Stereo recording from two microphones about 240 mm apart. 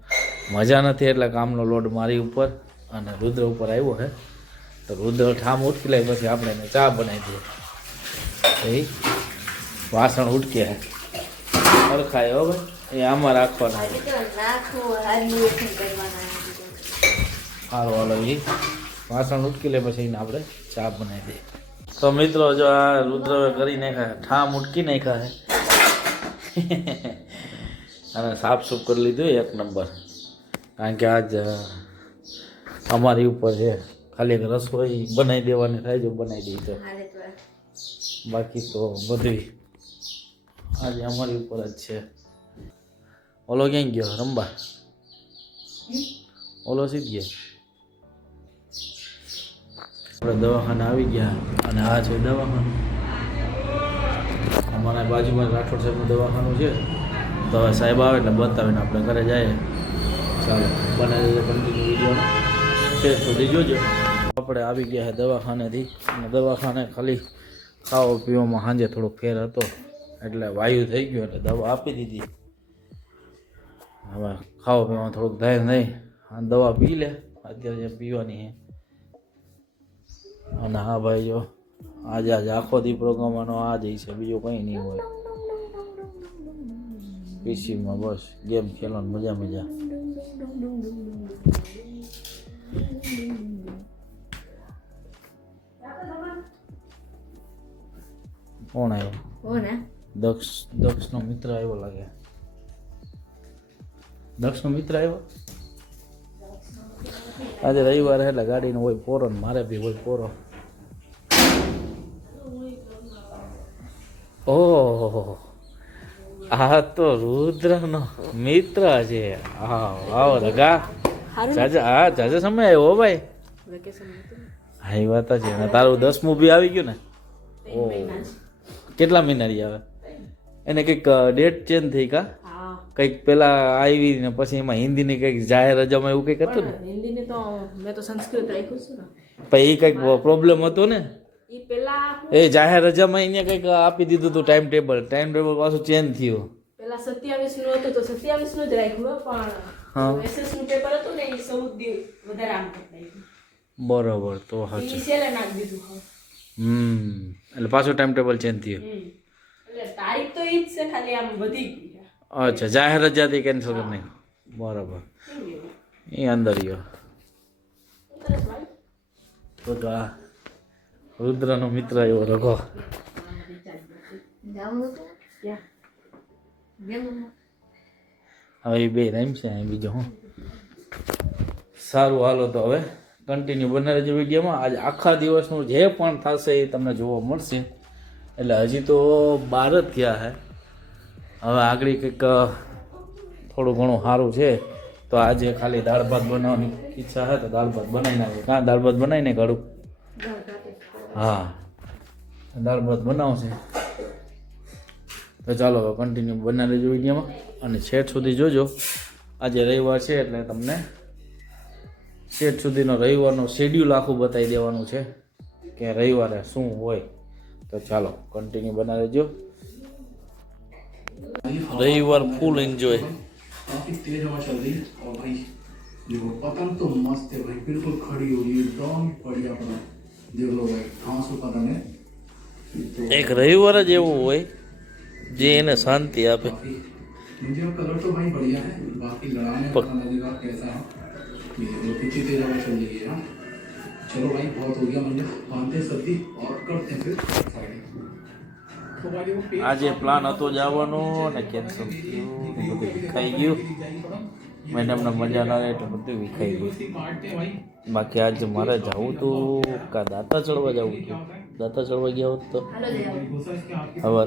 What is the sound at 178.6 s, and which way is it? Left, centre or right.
A man's voice, centre.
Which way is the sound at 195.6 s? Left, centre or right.
Centre.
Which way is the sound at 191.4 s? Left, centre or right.
Centre.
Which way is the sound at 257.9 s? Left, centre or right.
Centre.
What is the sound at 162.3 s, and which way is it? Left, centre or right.
A man's voice, centre.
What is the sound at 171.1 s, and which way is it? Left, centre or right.
A man's voice, centre.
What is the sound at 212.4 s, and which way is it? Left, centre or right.
Speech, centre.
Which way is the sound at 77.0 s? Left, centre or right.
Centre.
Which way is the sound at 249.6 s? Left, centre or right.
Centre.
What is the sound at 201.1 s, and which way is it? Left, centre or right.
Speech, centre.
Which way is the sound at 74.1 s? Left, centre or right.
Centre.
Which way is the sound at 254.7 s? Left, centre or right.
Centre.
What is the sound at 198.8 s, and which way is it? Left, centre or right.
Speech, centre.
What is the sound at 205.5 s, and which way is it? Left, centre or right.
Speech, centre.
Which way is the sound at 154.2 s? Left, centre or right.
Centre.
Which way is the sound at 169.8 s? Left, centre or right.
Centre.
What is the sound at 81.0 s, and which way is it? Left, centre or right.
Speech, centre.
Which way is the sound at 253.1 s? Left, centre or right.
Centre.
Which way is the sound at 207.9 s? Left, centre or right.
Centre.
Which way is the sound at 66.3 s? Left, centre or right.
Centre.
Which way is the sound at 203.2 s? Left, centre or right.
Centre.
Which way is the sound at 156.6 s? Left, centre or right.
Centre.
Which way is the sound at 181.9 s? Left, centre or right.
Centre.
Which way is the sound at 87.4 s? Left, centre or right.
Centre.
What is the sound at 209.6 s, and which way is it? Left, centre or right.
Speech, right.